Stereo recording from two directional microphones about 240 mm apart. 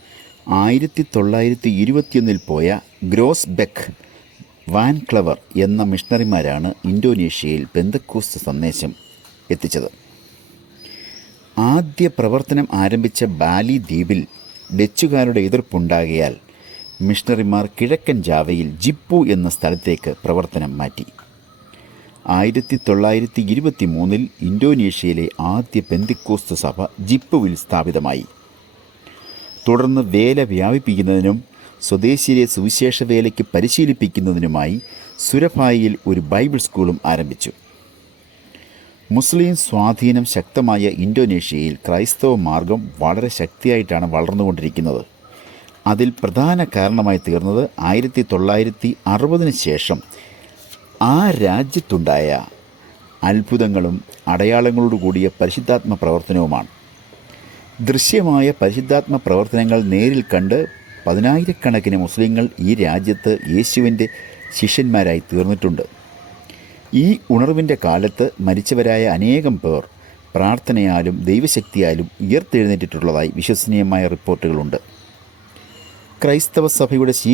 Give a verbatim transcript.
ആയിരത്തി തൊള്ളായിരത്തി ഇരുപത്തിയൊന്നിൽ പോയ ഗ്രോസ്ബെക്ക്, വാൻ ക്ലവർ എന്ന മിഷണറിമാരാണ് ഇന്തോനേഷ്യയിൽ പെന്തക്കോസ്ത് സന്ദേശം എത്തിച്ചത്. ആദ്യ പ്രവർത്തനം ആരംഭിച്ച ബാലി ദ്വീപിൽ ഡച്ചുകാരുടെ എതിർപ്പുണ്ടാകിയാൽ മിഷണറിമാർ കിഴക്കൻ ജാവയിൽ ജിപ്പു എന്ന സ്ഥലത്തേക്ക് പ്രവർത്തനം മാറ്റി. ആയിരത്തി തൊള്ളായിരത്തി ഇരുപത്തി മൂന്നിൽ ഇന്തോനേഷ്യയിലെ ആദ്യ പെന്തക്കോസ്ത് സഭ ജിപ്പുവിൽ സ്ഥാപിതമായി. തുടർന്ന് വേല വ്യാപിപ്പിക്കുന്നതിനും സ്വദേശിയിലെ സുവിശേഷ വേലയ്ക്ക് പരിശീലിപ്പിക്കുന്നതിനുമായി സുരഭായിൽ ഒരു ബൈബിൾ സ്കൂളും ആരംഭിച്ചു. മുസ്ലിം സ്വാധീനം ശക്തമായ ഇന്തോനേഷ്യയിൽ ക്രൈസ്തവ മാർഗം വളരെ ശക്തിയായിട്ടാണ് വളർന്നുകൊണ്ടിരിക്കുന്നത്. അതിൽ പ്രധാന കാരണമായി തീർന്നത് ആയിരത്തി തൊള്ളായിരത്തി അറുപതിന് ശേഷം ആ രാജ്യത്തുണ്ടായ അത്ഭുതങ്ങളും അടയാളങ്ങളോടുകൂടിയ പരിശുദ്ധാത്മ പ്രവർത്തനവുമാണ്. ദൃശ്യമായ പരിശുദ്ധാത്മ പ്രവർത്തനങ്ങൾ നേരിൽ കണ്ട് പതിനായിരക്കണക്കിന് മുസ്ലിങ്ങൾ ഈ രാജ്യത്ത് യേശുവിൻ്റെ ശിഷ്യന്മാരായി തീർന്നിട്ടുണ്ട്. ഈ ഉണർവിൻ്റെ കാലത്ത് മരിച്ചവരായ അനേകം പേർ പ്രാർത്ഥനയാലും ദൈവശക്തിയാലും ഉയർത്തെഴുന്നേറ്റിട്ടുള്ളതായി വിശ്വസനീയമായ റിപ്പോർട്ടുകളുണ്ട്. ക്രൈസ്തവ സഭയുടെ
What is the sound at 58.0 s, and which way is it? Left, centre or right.
Speech, right.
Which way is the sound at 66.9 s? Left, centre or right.
Right.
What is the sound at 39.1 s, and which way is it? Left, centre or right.
Speech, right.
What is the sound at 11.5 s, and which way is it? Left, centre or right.
Speech, right.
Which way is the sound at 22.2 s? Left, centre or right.
Right.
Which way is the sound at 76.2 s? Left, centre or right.
Right.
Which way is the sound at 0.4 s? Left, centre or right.
Right.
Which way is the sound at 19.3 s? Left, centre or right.
Right.